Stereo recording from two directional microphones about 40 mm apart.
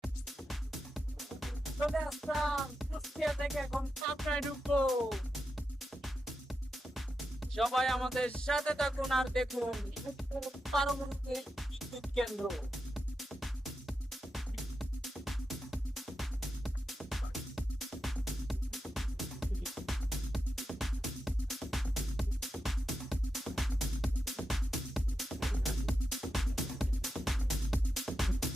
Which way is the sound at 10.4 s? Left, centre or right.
Centre.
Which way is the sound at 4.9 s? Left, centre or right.
Centre.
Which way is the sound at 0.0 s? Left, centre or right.
Centre.